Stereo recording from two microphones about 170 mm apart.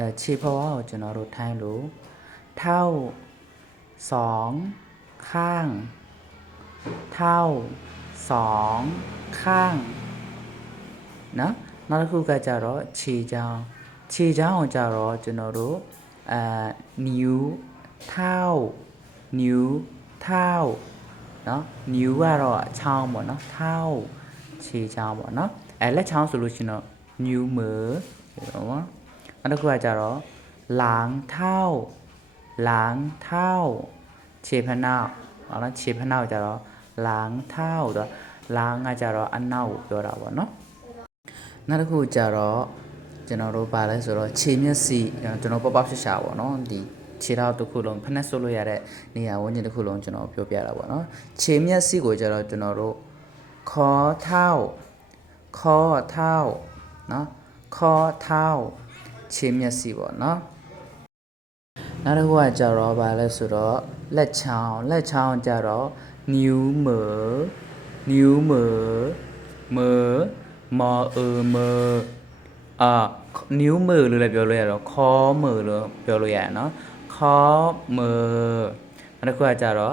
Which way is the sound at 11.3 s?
15° right (ahead or behind).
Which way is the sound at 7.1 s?
15° right (ahead or behind).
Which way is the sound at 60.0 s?
25° right (ahead or behind).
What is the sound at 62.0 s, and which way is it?
Speech, 25° right (ahead or behind).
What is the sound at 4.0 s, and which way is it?
Speech, 15° right (ahead or behind).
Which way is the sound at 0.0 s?
20° right (ahead or behind).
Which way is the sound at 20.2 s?
20° right (ahead or behind).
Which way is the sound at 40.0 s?
20° right (ahead or behind).